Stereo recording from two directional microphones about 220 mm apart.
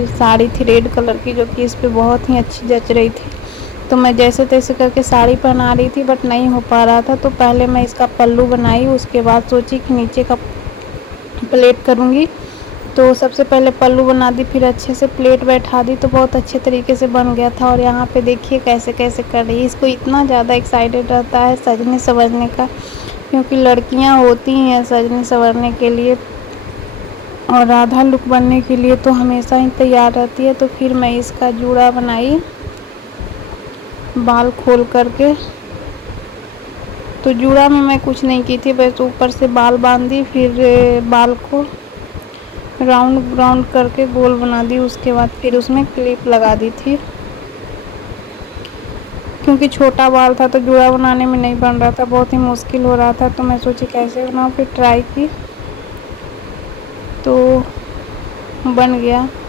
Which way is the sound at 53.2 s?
30° left (ahead or behind).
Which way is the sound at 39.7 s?
30° left (ahead or behind).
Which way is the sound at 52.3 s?
30° left (ahead or behind).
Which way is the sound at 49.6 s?
30° left (ahead or behind).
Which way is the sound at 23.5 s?
30° left (ahead or behind).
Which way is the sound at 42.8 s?
30° left (ahead or behind).